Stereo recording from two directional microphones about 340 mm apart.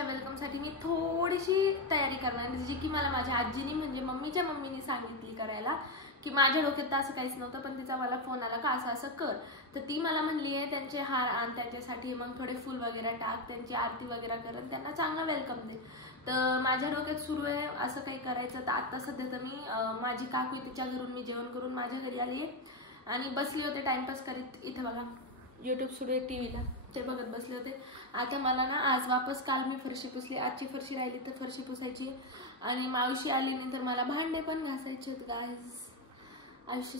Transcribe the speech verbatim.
वेलकमसाठी मी थोडीशी तयारी करणार आहे, जी की मला माझ्या आजीनी म्हणजे मम्मीच्या मम्मीनी सांगितली करायला, की माझ्या डोक्यात असं काहीच नव्हतं, पण तिचा मला फोन आला का असं असं कर, तर ती मला म्हणली आहे त्यांचे हार आण त्याच्यासाठी, मग थोडे फूल वगैरे टाक, त्यांची आरती वगैरे कर, त्यांना चांगलं वेलकम दे. तर माझ्या डोक्यात सुरू आहे असं काही करायचं. तर आता सध्या तर मी माझी काकू तिच्या घरून मी जेवण करून माझ्या घरी आली आहे आणि बसले होते टाइमपास करीत. इथे बघा यूट्यूब सुरू आहे टीव्हीला, ते बघत बसले होते. आता मला ना आज वापस, काल मी फरशी पुसली, आजची फरशी राहिली तर फरशी पुसायची आणि मावशी आली नंतर मला भांडे पण घासायचे आहेत. गाईज आयुष्य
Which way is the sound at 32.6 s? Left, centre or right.
Centre.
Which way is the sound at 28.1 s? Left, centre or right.
Centre.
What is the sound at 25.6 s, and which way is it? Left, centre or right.
A woman's voice, right.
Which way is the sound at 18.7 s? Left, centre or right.
Centre.